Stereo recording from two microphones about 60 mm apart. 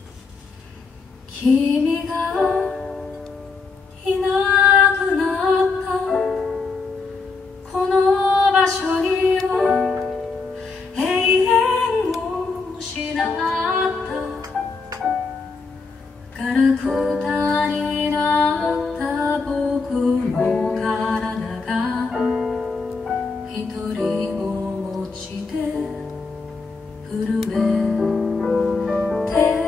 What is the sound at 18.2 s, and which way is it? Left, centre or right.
Music, centre.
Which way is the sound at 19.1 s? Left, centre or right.
Centre.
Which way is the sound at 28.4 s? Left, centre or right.
Centre.